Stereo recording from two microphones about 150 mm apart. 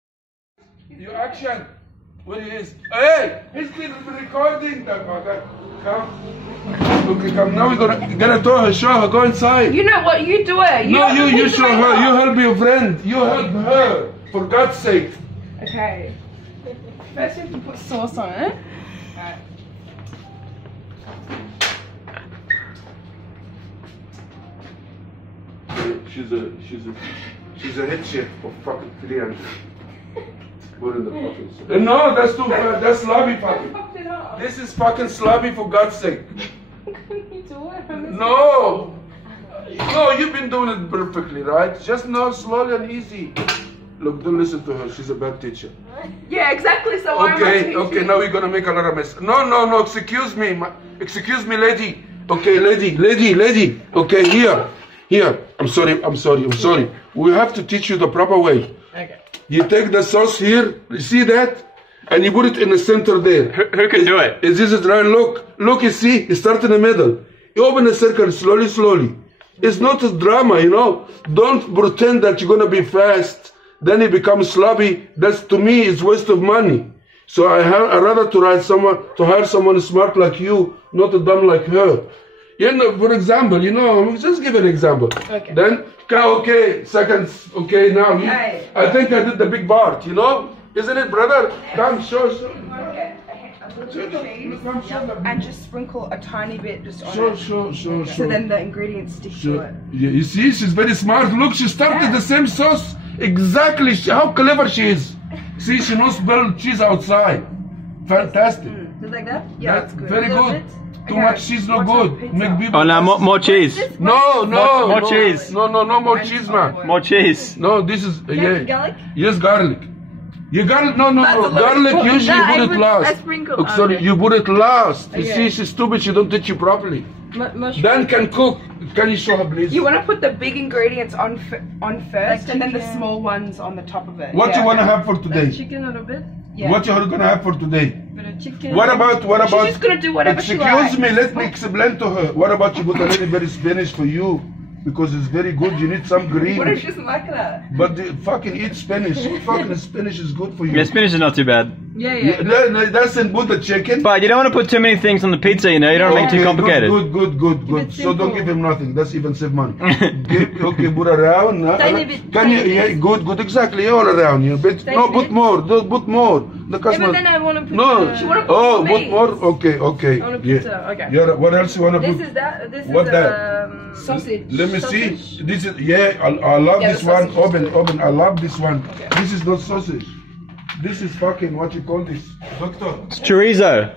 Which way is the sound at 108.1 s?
60° left (ahead or behind).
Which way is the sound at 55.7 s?
10° right (ahead or behind).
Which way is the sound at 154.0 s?
10° left (ahead or behind).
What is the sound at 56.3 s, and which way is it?
A man's voice, centre (ahead or behind).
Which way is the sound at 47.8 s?
10° right (ahead or behind).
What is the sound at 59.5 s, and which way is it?
Speech, 70° left (ahead or behind).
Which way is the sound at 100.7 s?
65° left (ahead or behind).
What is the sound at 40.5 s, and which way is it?
A man's voice, 5° left (ahead or behind).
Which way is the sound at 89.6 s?
10° left (ahead or behind).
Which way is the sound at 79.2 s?
45° left (ahead or behind).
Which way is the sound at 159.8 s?
5° left (ahead or behind).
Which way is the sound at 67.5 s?
10° left (ahead or behind).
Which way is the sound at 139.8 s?
5° right (ahead or behind).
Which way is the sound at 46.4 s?
15° left (ahead or behind).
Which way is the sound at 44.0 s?
5° right (ahead or behind).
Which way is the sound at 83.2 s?
80° left.